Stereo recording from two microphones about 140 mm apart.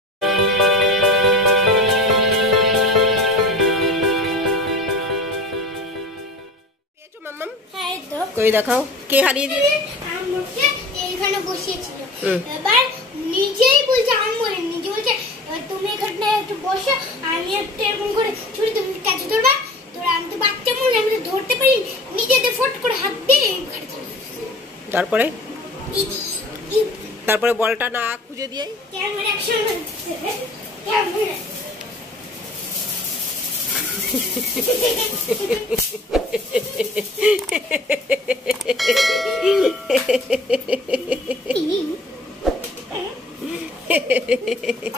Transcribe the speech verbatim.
কই দেখাও কে হারিয়ে দিয়েছে আমকে এইখানে বসিয়েছিল এবার নিজেই বলছে আমি বলি নিজে বলছে তুমি এখানে একটু বসো আমি একটা এরকম করে ছুরি তুমি কাছে ধরবা তোর আমি তো বাচ্চা মনে আমি তো ধরতে পারি নিজেতে ফট করে হাত দিয়ে তারপরে তারপরে বলটা না খুঁজে দিয়ে ক্যামেরা অ্যাকশন হচ্ছে ক্যামেরা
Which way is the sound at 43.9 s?
10° right (ahead or behind).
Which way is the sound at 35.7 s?
10° right (ahead or behind).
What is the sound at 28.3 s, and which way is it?
A woman's voice, 30° right (ahead or behind).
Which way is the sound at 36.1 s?
5° right (ahead or behind).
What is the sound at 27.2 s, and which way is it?
A man's voice, 15° right (ahead or behind).